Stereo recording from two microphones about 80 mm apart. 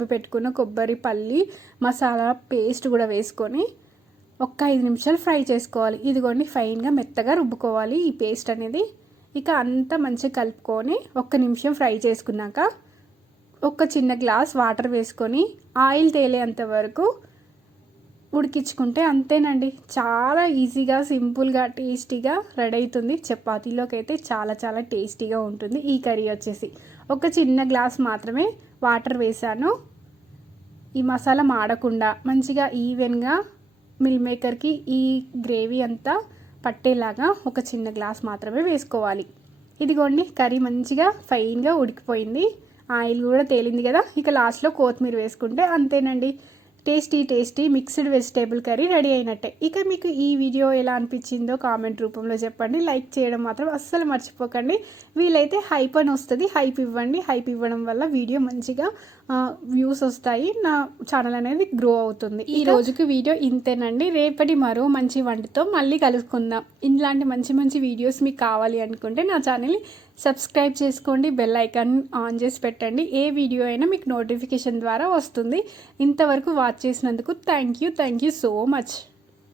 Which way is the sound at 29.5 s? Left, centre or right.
Right.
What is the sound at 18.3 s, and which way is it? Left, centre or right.
A woman's voice, right.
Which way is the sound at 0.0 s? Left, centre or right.
Right.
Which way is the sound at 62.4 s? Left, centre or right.
Right.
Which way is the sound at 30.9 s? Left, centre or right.
Right.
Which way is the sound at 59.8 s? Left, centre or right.
Right.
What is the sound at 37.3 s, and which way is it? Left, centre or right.
Speech, right.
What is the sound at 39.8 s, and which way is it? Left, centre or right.
A woman's voice, right.